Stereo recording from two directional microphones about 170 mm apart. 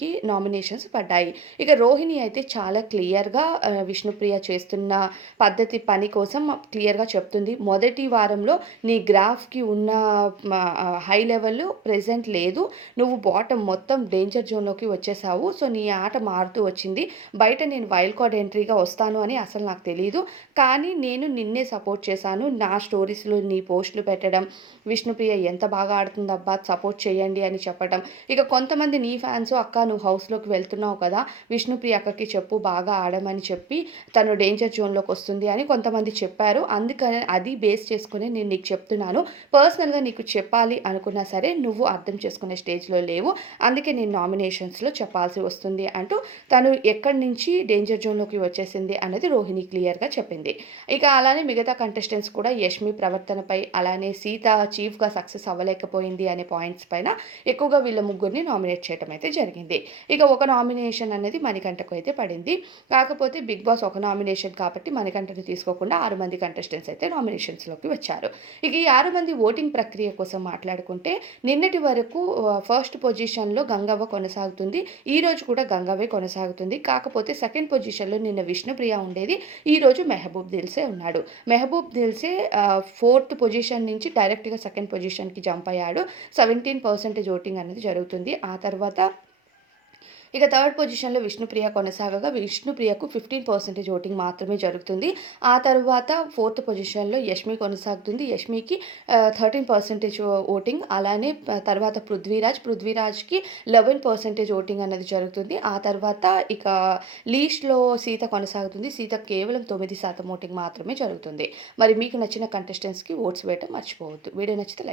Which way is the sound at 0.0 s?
35° right (ahead or behind).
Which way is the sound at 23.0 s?
40° right (ahead or behind).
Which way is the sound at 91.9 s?
35° right (ahead or behind).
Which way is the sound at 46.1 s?
35° right (ahead or behind).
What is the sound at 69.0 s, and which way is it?
A woman's voice, 35° right (ahead or behind).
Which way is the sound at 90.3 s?
35° right (ahead or behind).